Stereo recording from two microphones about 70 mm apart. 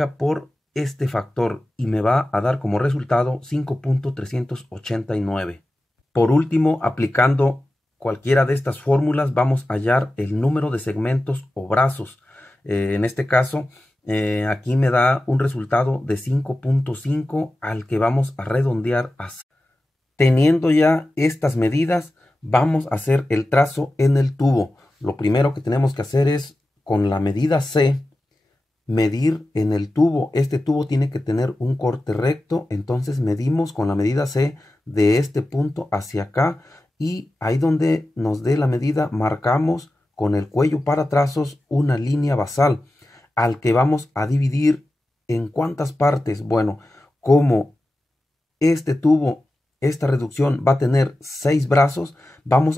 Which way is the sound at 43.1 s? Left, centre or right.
Left.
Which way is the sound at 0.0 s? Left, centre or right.
Centre.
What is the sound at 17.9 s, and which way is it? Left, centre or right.
Speech, left.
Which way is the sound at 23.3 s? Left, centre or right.
Left.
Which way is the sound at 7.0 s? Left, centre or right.
Left.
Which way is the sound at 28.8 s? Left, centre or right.
Left.